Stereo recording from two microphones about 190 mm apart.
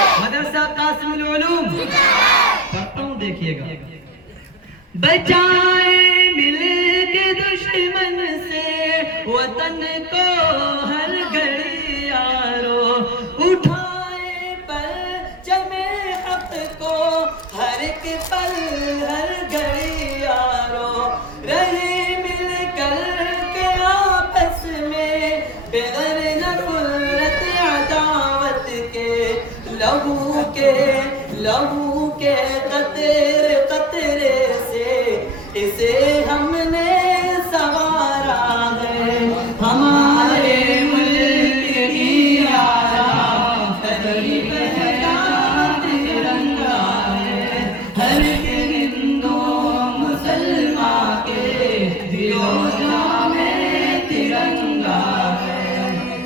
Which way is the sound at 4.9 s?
45° right (ahead or behind).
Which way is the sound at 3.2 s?
45° right (ahead or behind).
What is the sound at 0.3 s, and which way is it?
A man's voice, 55° right (ahead or behind).